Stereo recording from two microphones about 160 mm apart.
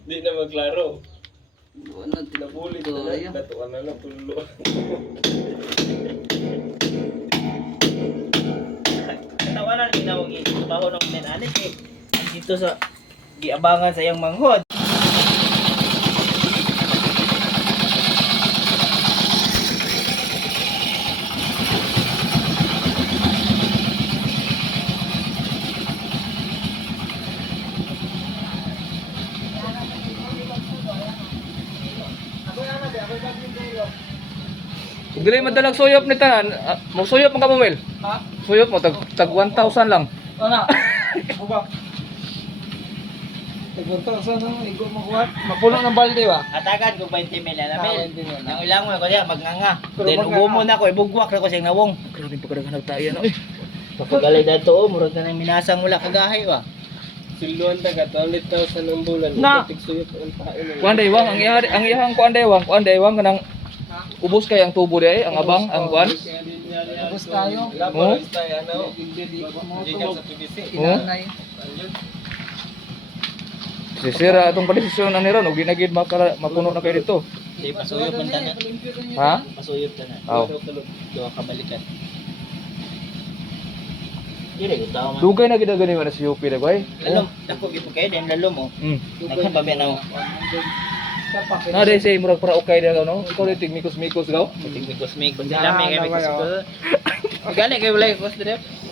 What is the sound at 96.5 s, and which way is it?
Speech, 10° left (ahead or behind).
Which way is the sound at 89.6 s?
70° left (ahead or behind).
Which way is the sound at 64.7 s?
15° left (ahead or behind).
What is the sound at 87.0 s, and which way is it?
Speech, 60° left (ahead or behind).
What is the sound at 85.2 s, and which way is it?
Speech, 10° left (ahead or behind).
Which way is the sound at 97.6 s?
5° right (ahead or behind).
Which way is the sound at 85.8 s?
5° right (ahead or behind).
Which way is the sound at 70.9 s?
90° left.